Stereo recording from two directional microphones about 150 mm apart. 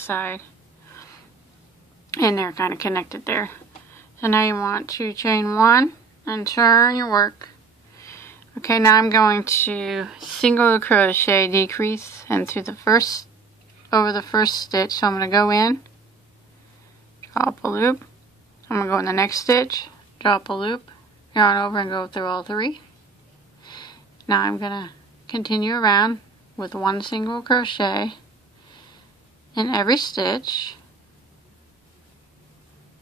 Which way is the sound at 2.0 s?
20° left (ahead or behind).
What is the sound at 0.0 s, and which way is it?
Speech, 15° left (ahead or behind).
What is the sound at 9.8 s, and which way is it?
Speech, 5° right (ahead or behind).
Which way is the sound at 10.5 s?
15° left (ahead or behind).